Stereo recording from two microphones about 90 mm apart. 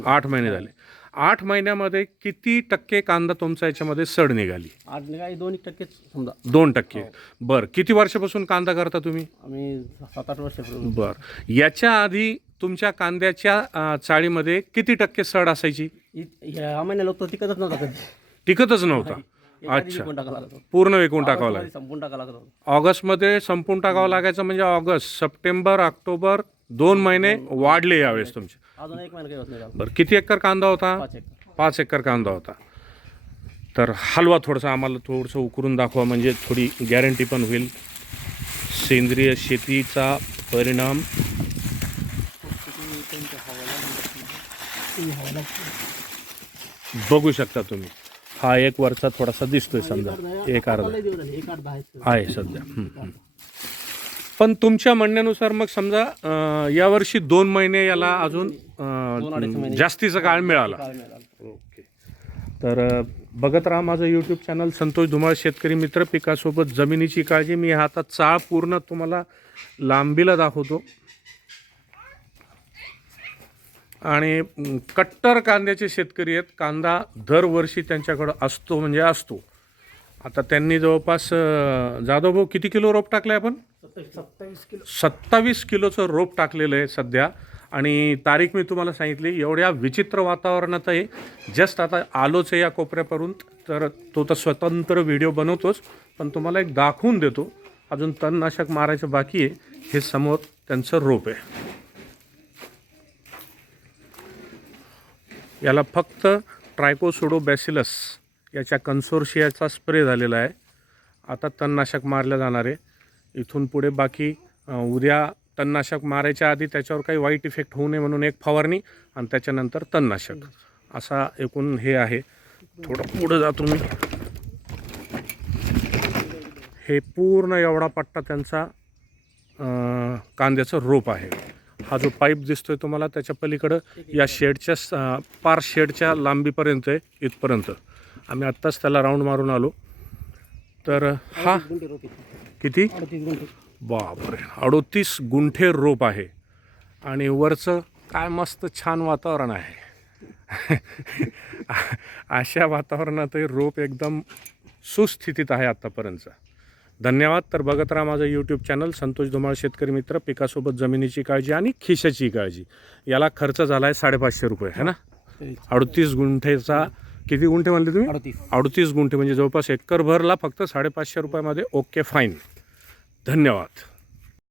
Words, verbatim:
आठ महिने झाले. आठ महिन्यामध्ये किती टक्के कांदा तुमचा याच्यामध्ये सड निघाली? आठ निघाली दोन टक्के समजा. दोन टक्के. बरं, किती वर्षापासून कांदा करता तुम्ही? आम्ही सात आठ वर्षापासून. बरं, याच्या आधी तुमच्या कांद्याच्या चाळीमध्ये किती टक्के सड असायची? ह्या महिन्याला तो टिकतच नव्हता. कधी टिकतच नव्हता. अच्छा, पूर्ण विकून टाकावं लागेल. संपून टाकावं लागत. ऑगस्टमध्ये संपून टाकावं लागायचं. म्हणजे ऑगस्ट, सप्टेंबर, ऑक्टोबर दोन महिने वाढले यावेळेस तुमचे. अजून एक महिना काही होत नाही. बरं, किती एकर कांदा होता? पाच एकर. पाच एकर कांदा होता. तर हलवा थोडंसं आम्हाला थोडंसं उकरून दाखवा, म्हणजे थोडी गॅरंटी पण होईल. सेंद्रिय शेतीचा परिणाम. बघू शकता तुम्ही, हा एक वरचा थोडासा दिसतोय समजा, एक अर्धा आहे सध्या. पण तुमच्या म्हणण्यानुसार मग समजा यावर्षी दोन महिने याला अजून जास्तीचा काळ मिळाला. ओके. तर बघत राहा माझं यूट्यूब चॅनल संतोष धुमाळ शेतकरी मित्र. पिकासोबत जमिनीची काळजी. मी आता चाळ पूर्ण तुम्हाला लांबीला दाखवतो. आणि कट्टर कांद्याचे शेतकरी आहेत. कांदा दरवर्षी त्यांच्याकडं असतो म्हणजे असतो. आता त्यांनी जवळपास जाधव भाऊ किती किलो रोप टाकलं आहे आपण? सत्तावीस किलो. सत्तावीस किलोचं रोप टाकलेलं आहे सध्या. आणि तारीख मी तुम्हाला सांगितली. एवढ्या विचित्र वातावरणात आहे. जस्ट आता आलोच आहे या कोपऱ्यापर्यंत. तर तो तर स्वतंत्र व्हिडिओ बनवतोच, पण तुम्हाला एक दाखवून देतो. अजून तणनाशक मारायचं बाकी आहे. हे समोर त्यांचं रोप आहे. याला फक्त ट्रायकोसुडोबॅसिलस याच्या कन्सोर्शियाचा स्प्रे झालेला आहे. आता तणनाशक मारलं जाणार आहे. इथून पुढे बाकी उद्या तणनाशक मारायच्या आधी त्याच्यावर काही वाईट इफेक्ट होऊ नये म्हणून एक फवारणी आणि त्याच्यानंतर तणनाशक असा एकूण हे आहे. थोडं पुढं जातो मी. हे पूर्ण एवढा पट्टा त्यांचा कांद्याचं रोप आहे. हा जो पाईप दिसतोय तुम्हाला त्याच्या पलीकडं या शेडच्या पार शेडच्या लांबीपर्यंत आहे. इथपर्यंत आम्ही आत्ताच त्याला राऊंड मारून आलो. तर हा किती? बापरे, अडोतीस गुंठे रोप आहे. आणि वरचं काय मस्त छान वातावरण आहे. अशा वातावरणात रोप एकदम सुस्थितीत आहे आत्तापर्यंतचा. धन्यवाद. तर बघत राहा माझं यूट्यूब चॅनल संतोष धुमाळ शेतकरी मित्र. पिकासोबत जमिनीची काळजी आणि खिशाची काळजी. याला खर्च झाला आहे साडेपाचशे रुपये है ना. अडतीस गुंठेचा किती गुंठे म्हणले तुम्ही? अडतीस अडतीस गुंठे म्हणजे जवळपास एकरभरला फक्त साडेपाचशे रुपयामध्ये ओके फाईन. धन्यवाद.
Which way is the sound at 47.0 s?
5° right (ahead or behind).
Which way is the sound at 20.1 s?
45° left (ahead or behind).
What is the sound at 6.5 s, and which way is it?
Speech, 5° right (ahead or behind).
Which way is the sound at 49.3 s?
30° right (ahead or behind).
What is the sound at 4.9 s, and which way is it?
Speech, 25° left (ahead or behind).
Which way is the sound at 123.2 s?
5° left (ahead or behind).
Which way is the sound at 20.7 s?
5° right (ahead or behind).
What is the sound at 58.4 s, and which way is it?
Speech, 30° right (ahead or behind).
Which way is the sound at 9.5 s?
30° left (ahead or behind).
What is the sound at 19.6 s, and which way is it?
Speech, 35° left (ahead or behind).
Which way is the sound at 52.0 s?
25° right (ahead or behind).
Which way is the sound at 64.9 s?
10° right (ahead or behind).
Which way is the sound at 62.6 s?
30° left (ahead or behind).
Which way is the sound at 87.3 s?
15° left (ahead or behind).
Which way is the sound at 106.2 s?
10° right (ahead or behind).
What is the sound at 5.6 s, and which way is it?
Speech, 45° left (ahead or behind).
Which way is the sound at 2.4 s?
5° right (ahead or behind).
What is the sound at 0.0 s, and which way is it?
Speech, 5° right (ahead or behind).